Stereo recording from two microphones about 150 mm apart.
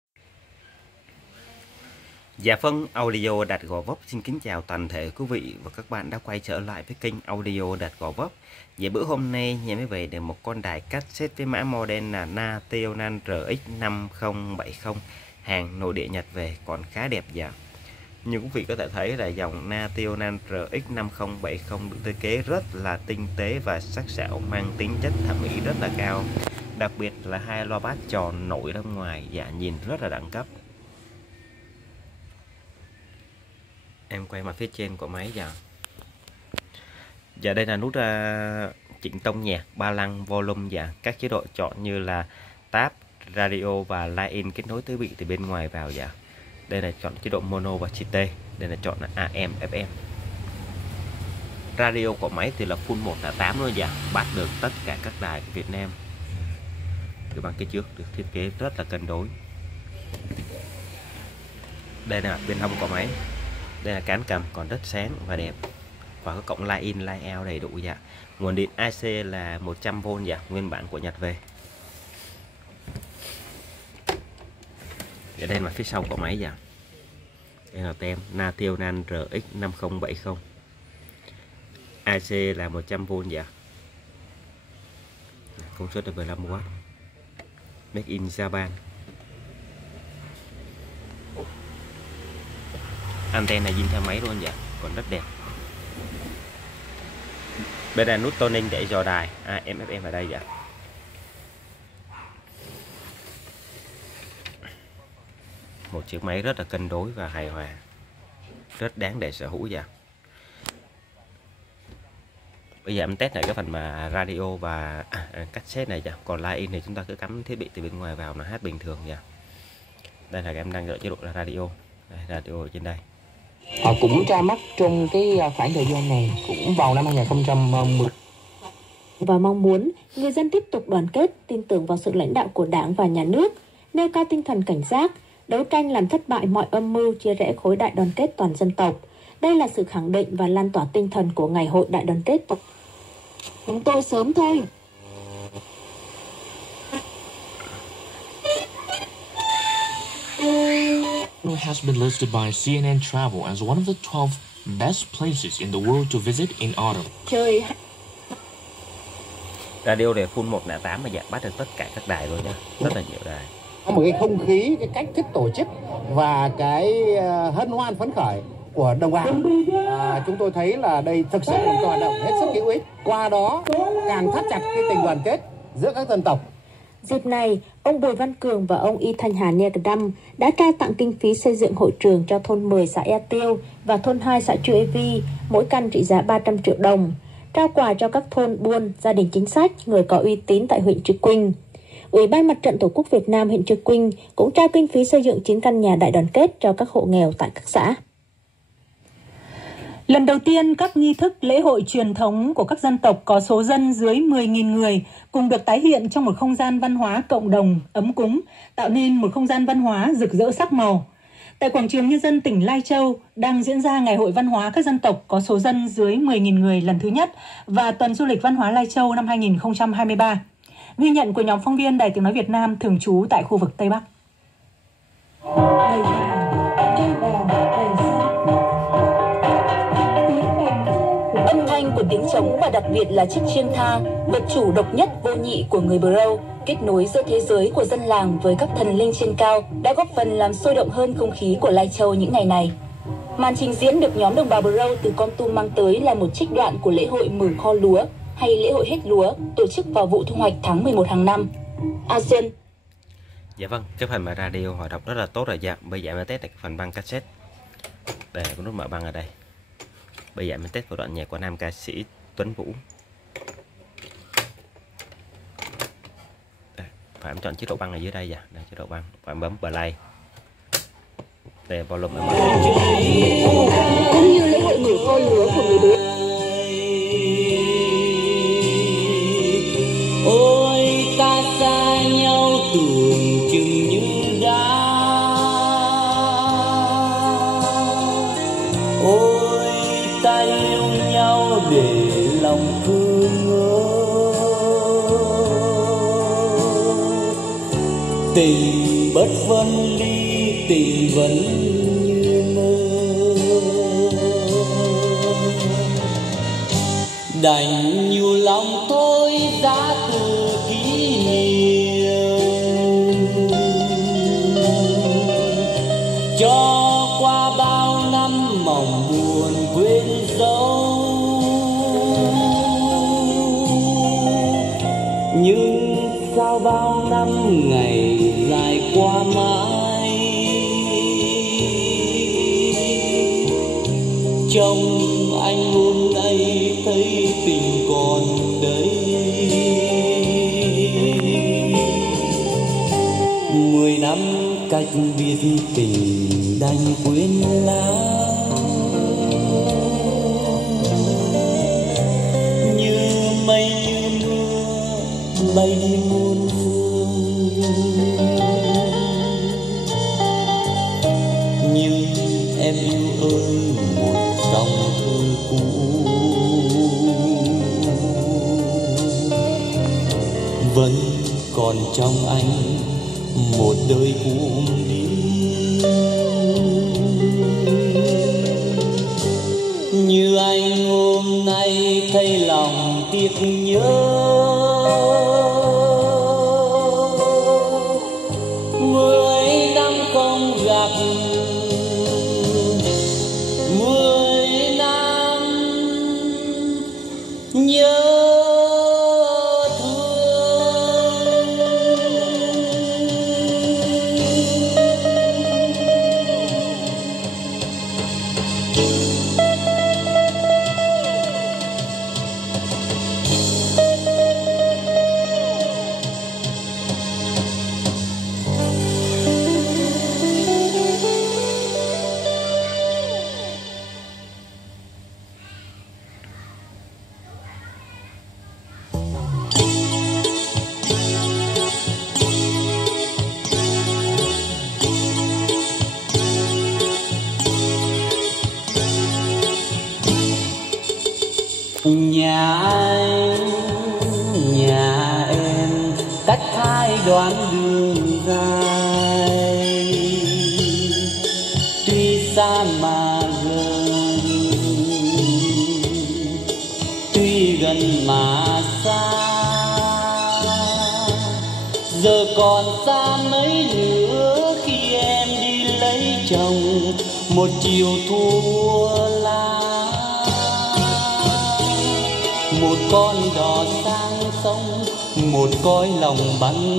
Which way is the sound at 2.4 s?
5° left (ahead or behind).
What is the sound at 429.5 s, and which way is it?
Music, 5° left (ahead or behind).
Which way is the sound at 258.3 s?
5° left (ahead or behind).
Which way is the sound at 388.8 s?
10° right (ahead or behind).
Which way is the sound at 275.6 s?
85° right.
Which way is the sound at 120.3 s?
Centre (ahead or behind).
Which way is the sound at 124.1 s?
5° right (ahead or behind).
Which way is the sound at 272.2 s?
10° right (ahead or behind).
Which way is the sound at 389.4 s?
35° right (ahead or behind).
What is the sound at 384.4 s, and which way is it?
Music, 10° right (ahead or behind).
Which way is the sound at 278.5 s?
5° left (ahead or behind).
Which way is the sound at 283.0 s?
55° right (ahead or behind).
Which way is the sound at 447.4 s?
30° right (ahead or behind).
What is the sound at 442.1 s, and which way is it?
Music, 25° right (ahead or behind).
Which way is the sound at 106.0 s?
Centre (ahead or behind).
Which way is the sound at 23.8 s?
5° left (ahead or behind).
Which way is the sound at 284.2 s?
5° left (ahead or behind).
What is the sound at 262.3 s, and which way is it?
Speech, 5° left (ahead or behind).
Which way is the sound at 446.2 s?
10° right (ahead or behind).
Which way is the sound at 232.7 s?
10° right (ahead or behind).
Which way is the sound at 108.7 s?
5° left (ahead or behind).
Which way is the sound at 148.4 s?
35° right (ahead or behind).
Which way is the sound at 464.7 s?
5° left (ahead or behind).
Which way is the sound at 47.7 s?
10° left (ahead or behind).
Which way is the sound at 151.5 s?
35° right (ahead or behind).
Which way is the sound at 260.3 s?
Centre (ahead or behind).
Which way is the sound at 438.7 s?
5° left (ahead or behind).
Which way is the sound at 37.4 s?
5° left (ahead or behind).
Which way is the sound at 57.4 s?
5° left (ahead or behind).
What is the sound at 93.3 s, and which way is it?
Speech, 5° left (ahead or behind).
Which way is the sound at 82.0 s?
10° left (ahead or behind).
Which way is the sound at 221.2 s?
10° right (ahead or behind).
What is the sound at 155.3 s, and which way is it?
Speech, 5° left (ahead or behind).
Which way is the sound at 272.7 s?
5° right (ahead or behind).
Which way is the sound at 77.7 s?
5° left (ahead or behind).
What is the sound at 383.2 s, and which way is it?
Mantra, 25° right (ahead or behind).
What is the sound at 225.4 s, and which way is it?
Music, 5° right (ahead or behind).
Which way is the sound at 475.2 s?
Centre (ahead or behind).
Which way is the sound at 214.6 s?
5° right (ahead or behind).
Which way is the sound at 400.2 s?
Centre (ahead or behind).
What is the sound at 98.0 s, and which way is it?
Speech, 5° left (ahead or behind).